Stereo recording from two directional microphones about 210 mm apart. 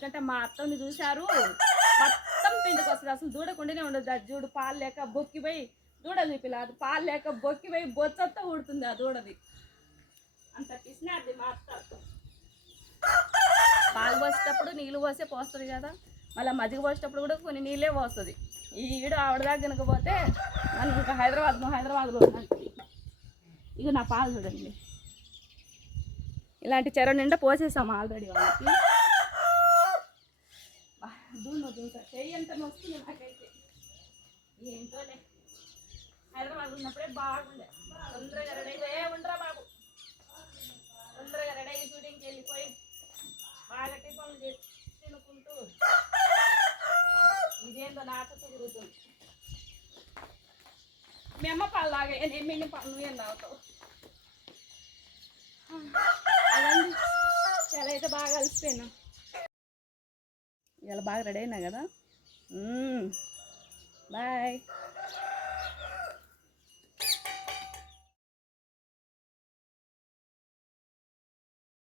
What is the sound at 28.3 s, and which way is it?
Chicken, 30° right (ahead or behind).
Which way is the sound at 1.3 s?
45° right (ahead or behind).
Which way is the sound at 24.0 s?
15° right (ahead or behind).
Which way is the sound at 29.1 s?
30° right (ahead or behind).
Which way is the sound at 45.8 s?
50° right (ahead or behind).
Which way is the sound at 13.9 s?
5° left (ahead or behind).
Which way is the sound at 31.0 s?
Centre (ahead or behind).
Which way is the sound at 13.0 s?
50° right (ahead or behind).